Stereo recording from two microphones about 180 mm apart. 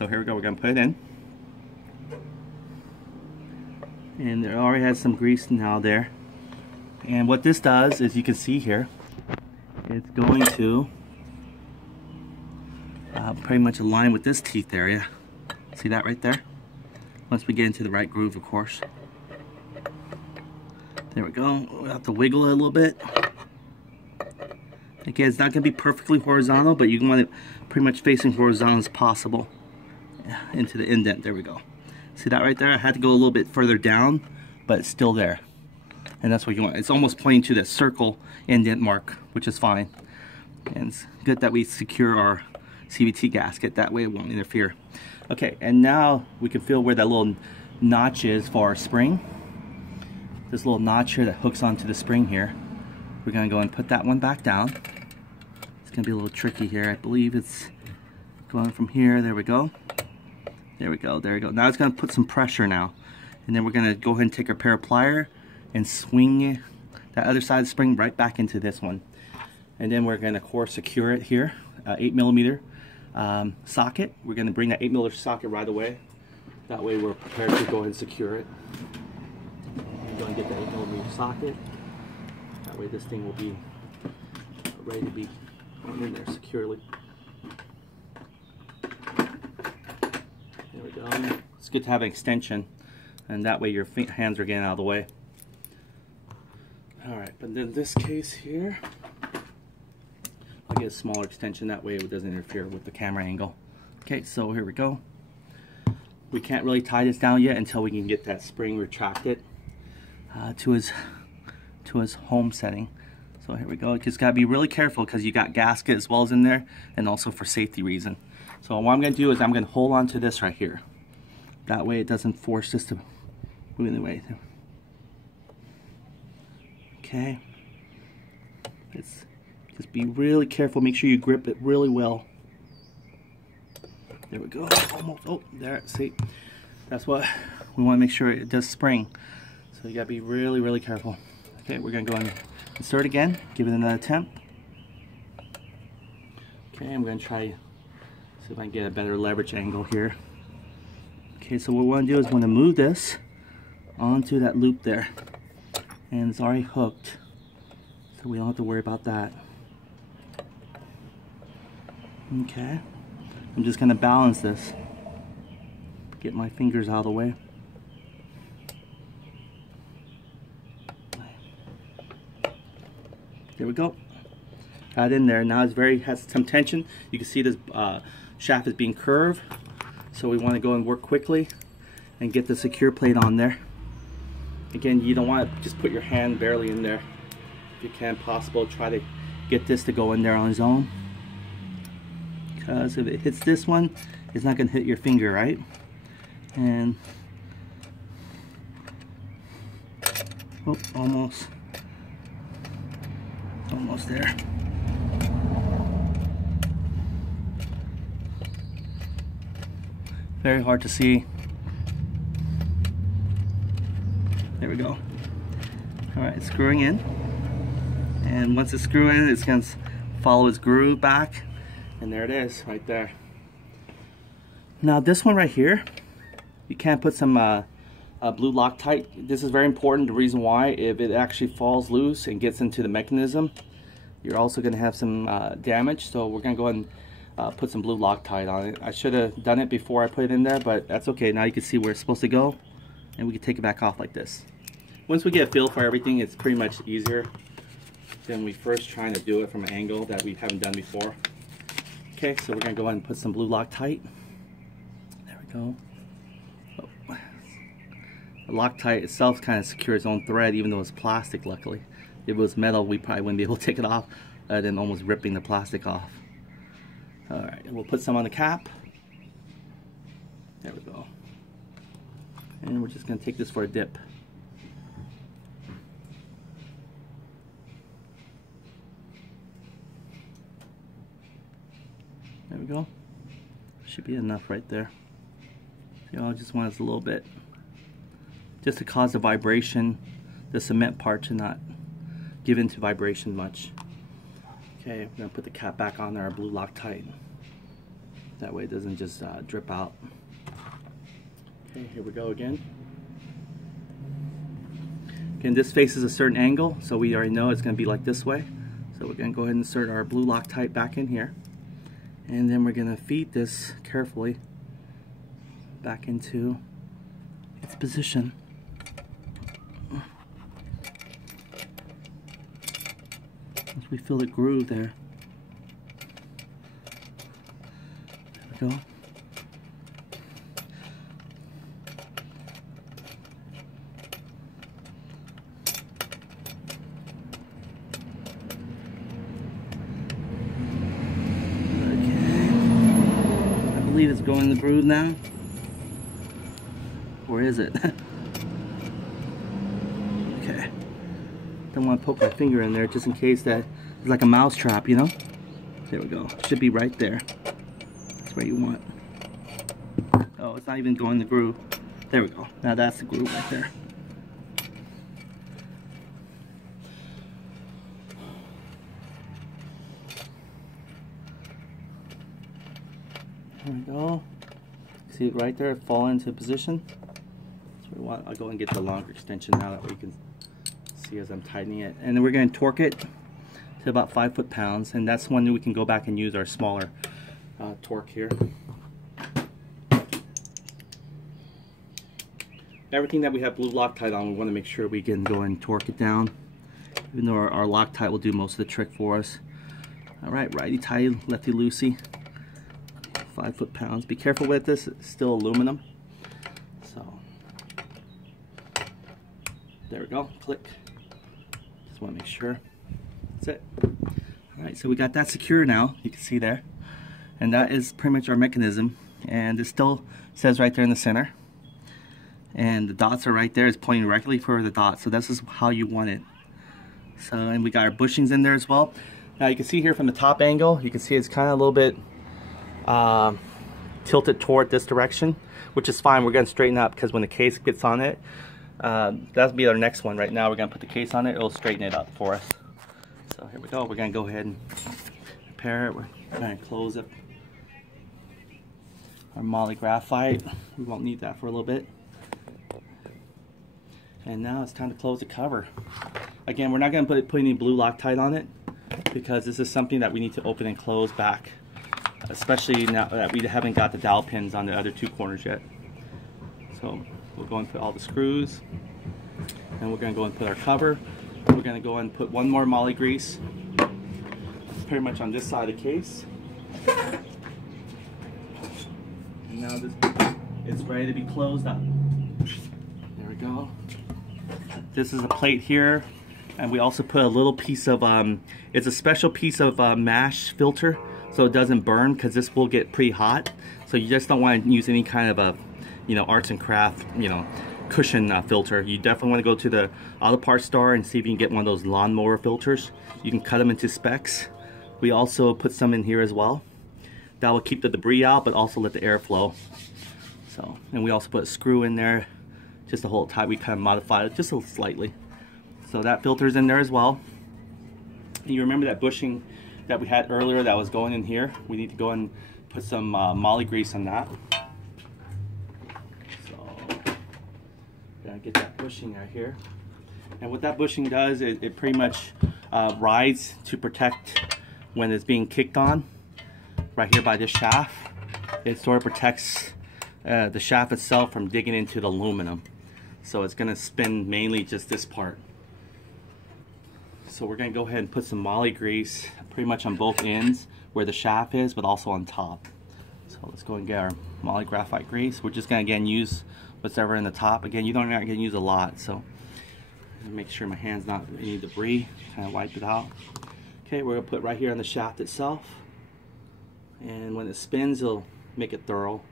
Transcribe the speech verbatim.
So here we go, we're going to put it in. And it already has some grease now there. And what this does, as you can see here, it's going to uh, pretty much align with this teeth area. See that right there? Once we get into the right groove, of course. There we go. We'll have to wiggle it a little bit. Again, it's not going to be perfectly horizontal, but you want it pretty much facing horizontal as possible into the indent. There we go. See that right there? I had to go a little bit further down, but it's still there. And that's what you want. It's almost pointing to that circle indent mark, which is fine. And it's good that we secure our C V T gasket. That way it won't interfere. Okay, and now we can feel where that little notch is for our spring. This little notch here that hooks onto the spring here. We're going to go and put that one back down. It's going to be a little tricky here. I believe it's going from here. There we go. There we go. There we go. Now it's going to put some pressure now. And then we're going to go ahead and take our pair of pliers and swing that other side of the spring right back into this one. And then we're going to, of course, secure it here. Uh, eight millimeter um, socket. We're going to bring that eight millimeter socket right away. That way we're prepared to go ahead and secure it. I'm going to get that eight millimeter socket. That way this thing will be ready to be going in there securely. There we go. It's good to have an extension, and that way your hands are getting out of the way. Alright, but in this case here, I'll get a smaller extension, that way it doesn't interfere with the camera angle. Okay, so here we go. We can't really tie this down yet until we can get that spring retracted uh, to his to his home setting. So here we go. You just got to be really careful because you got gasket as well as in there, and also for safety reason. So what I'm going to do is I'm going to hold on to this right here. That way it doesn't force this to move in the way. Okay. It's, just be really careful. Make sure you grip it really well. There we go. Almost. Oh, there. See, that's what we want to make sure it does spring. So you got to be really, really careful. Okay, we're going to go and insert again, give it another attempt. Okay, I'm going to try, see if I can get a better leverage angle here. Okay, so what we want to do is we want to move this onto that loop there. And it's already hooked, so we don't have to worry about that. Okay, I'm just going to balance this. Get my fingers out of the way. There we go. Got in there. Now it's very has some tension. You can see this uh, shaft is being curved, so we want to go and work quickly and get the secure plate on there. Again, you don't want to just put your hand barely in there. If you can possible, try to get this to go in there on its own. Because if it hits this one, it's not going to hit your finger, right? And oh, almost. Almost there. Very hard to see. There we go. Alright, it's screwing in. And once it's screwed in, it's going to follow its groove back. And there it is, right there. Now this one right here, you can't put some uh, uh, blue Loctite. This is very important. The reason why, if it actually falls loose and gets into the mechanism, you're also going to have some uh, damage. So we're going to go ahead and uh, put some blue Loctite on it. I should have done it before I put it in there, but that's okay. Now you can see where it's supposed to go, and we can take it back off like this. Once we get a feel for everything, it's pretty much easier than we first trying to do it from an angle that we haven't done before. Okay, so we're going to go ahead and put some blue Loctite. There we go. Oh. The Loctite itself kind of secures its own thread, even though it's plastic, luckily. If it was metal, we probably wouldn't be able to take it off, uh, then almost ripping the plastic off. Alright, we'll put some on the cap. There we go. And we're just going to take this for a dip. There we go. Should be enough right there. You know, I just want us a little bit, just to cause the vibration, the cement part to not give into vibration much. Okay, I'm gonna put the cap back on there, blue Loctite. That way it doesn't just uh, drip out. Okay, here we go again. Again, this faces a certain angle, so we already know it's going to be like this way. So we're going to go ahead and insert our blue Loctite back in here. And then we're going to feed this carefully back into its position. As we feel the groove there. There we go. It's going in the groove now. Or is it? Okay. Don't want to poke my finger in there just in case that it's like a mouse trap, you know? There we go. Should be right there. That's where you want. Oh, it's not even going in the groove. There we go. Now that's the groove right there. There we go. See it right there, fall into position. That's what we want. I'll go and get the longer extension now, that way you can see as I'm tightening it. And then we're going to torque it to about five foot pounds, and that's when we can go back and use our smaller uh, torque here. Everything that we have blue Loctite on, we want to make sure we can go and torque it down, even though our, our Loctite will do most of the trick for us. Alright, righty tighty, lefty loosey. Five foot pounds. Be careful with this, it's still aluminum. So there we go. Click. Just want to make sure. That's it. Alright, so we got that secure now, you can see there. And that is pretty much our mechanism. And it still says right there in the center. And the dots are right there, it's pointing directly for the dots. So this is how you want it. So, and we got our bushings in there as well. Now you can see here from the top angle, you can see it's kind of a little bit Uh, tilted toward this direction, which is fine. We're going to straighten up because when the case gets on it, uh, that'll be our next one. Right now we're going to put the case on it, it'll straighten it up for us. So here we go, we're going to go ahead and repair it. We're going to close up our moly graphite. We won't need that for a little bit. And now it's time to close the cover. Again, we're not going to put, put any blue Loctite on it because this is something that we need to open and close back. Especially now that we haven't got the dowel pins on the other two corners yet. So we'll go and put all the screws, and we're going to go and put our cover. We're going to go and put one more moly grease pretty much on this side of the case. And now this is ready to be closed up. There we go. This is a plate here, and we also put a little piece of um, it's a special piece of uh, mash filter, so it doesn't burn, because this will get pretty hot. So you just don't want to use any kind of a, you know, arts and craft, you know, cushion uh, filter. You definitely want to go to the auto parts store and see if you can get one of those lawnmower filters. You can cut them into specs. We also put some in here as well. That will keep the debris out, but also let the air flow. So, and we also put a screw in there just to hold it tight. We kind of modified it just a little slightly. So that filter's in there as well. And you remember that bushing that we had earlier that was going in here? We need to go and put some uh, moly grease on that. So gotta get that bushing out here. And what that bushing does, it, it pretty much uh, rides to protect when it's being kicked on. Right here by this shaft, it sort of protects uh, the shaft itself from digging into the aluminum. So it's gonna spin mainly just this part. So we're going to go ahead and put some moly grease pretty much on both ends where the shaft is, but also on top. So let's go and get our moly graphite grease. We're just going to again use whatever in the top. Again, you don't have to use a lot, so make sure my hand's not any debris. Kind of wipe it out. Okay, we're going to put right here on the shaft itself, and when it spins, it'll make it thorough.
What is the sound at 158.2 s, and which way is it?
Speech, 50° left (ahead or behind).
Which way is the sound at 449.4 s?
30° left (ahead or behind).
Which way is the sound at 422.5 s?
60° left (ahead or behind).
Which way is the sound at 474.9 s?
45° left (ahead or behind).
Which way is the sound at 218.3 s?
65° left (ahead or behind).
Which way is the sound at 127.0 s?
60° left (ahead or behind).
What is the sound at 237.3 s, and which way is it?
Speech, 35° left (ahead or behind).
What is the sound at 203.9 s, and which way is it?
Speech, 65° left (ahead or behind).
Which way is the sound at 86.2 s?
25° left (ahead or behind).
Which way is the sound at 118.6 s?
35° left (ahead or behind).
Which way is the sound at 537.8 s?
45° left (ahead or behind).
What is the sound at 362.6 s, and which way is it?
Speech, 60° left (ahead or behind).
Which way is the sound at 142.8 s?
45° left (ahead or behind).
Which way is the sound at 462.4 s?
40° left (ahead or behind).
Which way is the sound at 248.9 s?
40° left (ahead or behind).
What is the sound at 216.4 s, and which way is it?
Speech, 65° left (ahead or behind).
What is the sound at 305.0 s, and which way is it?
Speech, 50° left (ahead or behind).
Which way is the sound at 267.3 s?
50° left (ahead or behind).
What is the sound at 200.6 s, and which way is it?
Speech, 60° left (ahead or behind).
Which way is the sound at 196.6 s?
60° left (ahead or behind).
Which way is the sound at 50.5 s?
45° left (ahead or behind).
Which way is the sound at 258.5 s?
50° left (ahead or behind).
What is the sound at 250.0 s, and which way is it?
Speech, 55° left (ahead or behind).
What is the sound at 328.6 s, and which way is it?
Speech, 65° left (ahead or behind).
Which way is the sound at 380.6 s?
55° left (ahead or behind).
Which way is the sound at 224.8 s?
50° left (ahead or behind).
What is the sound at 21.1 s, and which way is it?
Speech, 65° left (ahead or behind).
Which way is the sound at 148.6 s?
30° left (ahead or behind).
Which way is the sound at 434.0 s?
15° left (ahead or behind).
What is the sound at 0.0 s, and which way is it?
Speech, 50° left (ahead or behind).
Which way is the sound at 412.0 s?
40° left (ahead or behind).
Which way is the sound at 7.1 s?
45° left (ahead or behind).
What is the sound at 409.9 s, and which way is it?
Speech, 35° left (ahead or behind).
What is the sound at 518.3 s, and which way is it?
Speech, 45° left (ahead or behind).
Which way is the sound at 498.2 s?
50° left (ahead or behind).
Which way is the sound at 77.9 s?
25° left (ahead or behind).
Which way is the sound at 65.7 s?
50° left (ahead or behind).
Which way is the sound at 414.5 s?
60° left (ahead or behind).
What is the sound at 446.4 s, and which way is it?
Speech, 40° left (ahead or behind).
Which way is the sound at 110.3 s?
55° left (ahead or behind).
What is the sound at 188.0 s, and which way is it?
Speech, 50° left (ahead or behind).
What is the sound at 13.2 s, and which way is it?
Speech, 55° left (ahead or behind).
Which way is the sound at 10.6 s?
45° left (ahead or behind).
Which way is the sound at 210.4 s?
50° left (ahead or behind).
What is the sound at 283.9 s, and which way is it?
Speech, 55° left (ahead or behind).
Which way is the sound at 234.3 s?
50° left (ahead or behind).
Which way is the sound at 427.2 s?
60° left (ahead or behind).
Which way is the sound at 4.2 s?
55° left (ahead or behind).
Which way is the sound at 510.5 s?
50° left (ahead or behind).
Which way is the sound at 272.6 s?
45° left (ahead or behind).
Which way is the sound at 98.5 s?
30° left (ahead or behind).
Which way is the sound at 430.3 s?
20° left (ahead or behind).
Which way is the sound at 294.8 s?
50° left (ahead or behind).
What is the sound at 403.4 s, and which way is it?
Speech, 60° left (ahead or behind).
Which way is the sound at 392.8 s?
50° left (ahead or behind).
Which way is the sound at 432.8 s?
35° left (ahead or behind).